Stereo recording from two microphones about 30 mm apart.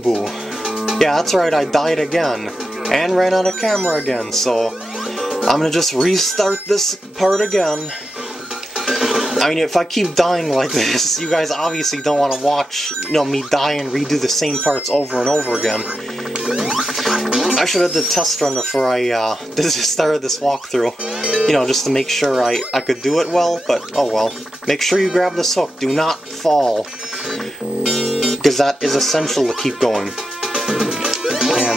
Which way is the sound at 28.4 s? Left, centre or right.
Centre.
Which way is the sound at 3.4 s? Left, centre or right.
Centre.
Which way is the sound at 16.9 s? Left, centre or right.
Centre.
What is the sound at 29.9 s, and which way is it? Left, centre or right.
Speech, centre.